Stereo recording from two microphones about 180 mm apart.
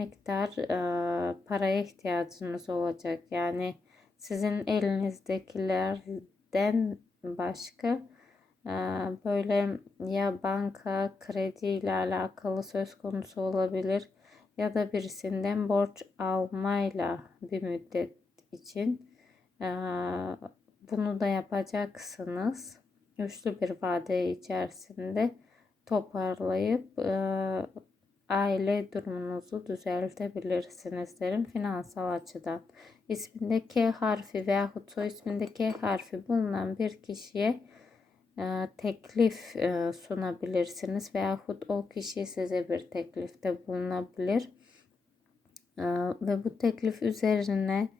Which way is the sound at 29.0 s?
10° right (ahead or behind).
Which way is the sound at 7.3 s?
5° right (ahead or behind).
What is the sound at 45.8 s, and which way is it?
A woman's voice, centre (ahead or behind).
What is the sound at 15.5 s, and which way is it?
Speech, 10° right (ahead or behind).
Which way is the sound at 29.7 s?
Centre (ahead or behind).